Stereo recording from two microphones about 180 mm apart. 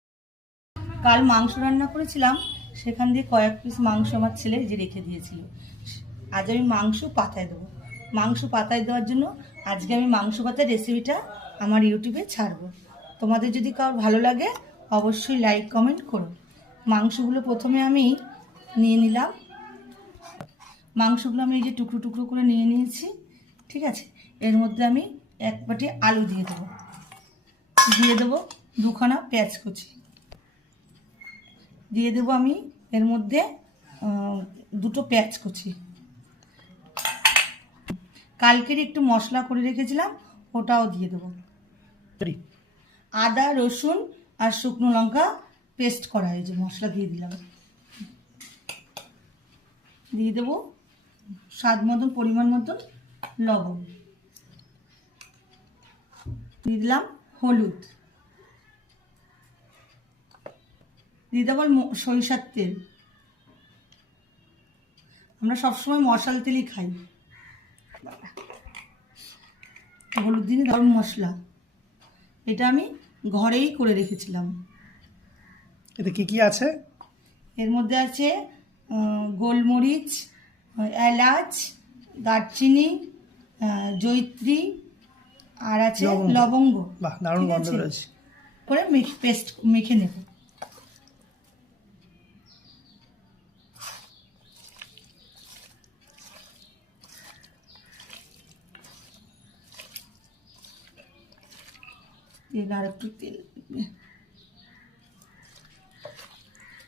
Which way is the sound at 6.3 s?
50° right (ahead or behind).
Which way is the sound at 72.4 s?
40° right (ahead or behind).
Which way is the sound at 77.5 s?
50° right (ahead or behind).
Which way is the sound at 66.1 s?
45° right (ahead or behind).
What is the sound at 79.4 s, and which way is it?
A woman's voice, 50° right (ahead or behind).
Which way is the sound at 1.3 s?
45° right (ahead or behind).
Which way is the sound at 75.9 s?
15° right (ahead or behind).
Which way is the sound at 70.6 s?
45° right (ahead or behind).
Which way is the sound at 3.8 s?
40° right (ahead or behind).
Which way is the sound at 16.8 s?
55° right (ahead or behind).